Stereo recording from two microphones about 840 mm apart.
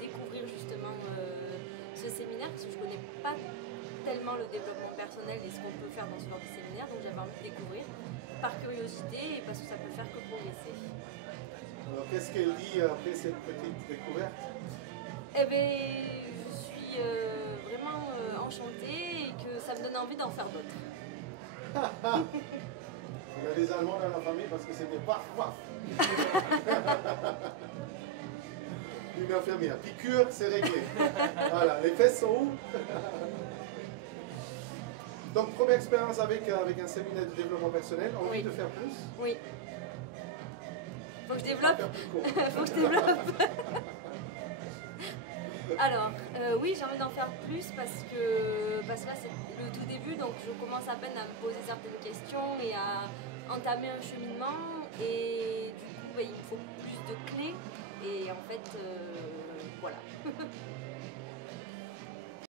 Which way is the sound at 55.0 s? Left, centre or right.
Left.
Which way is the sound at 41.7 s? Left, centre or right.
Left.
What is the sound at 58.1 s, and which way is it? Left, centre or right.
Speech, left.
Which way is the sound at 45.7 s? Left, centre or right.
Left.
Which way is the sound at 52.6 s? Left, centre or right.
Left.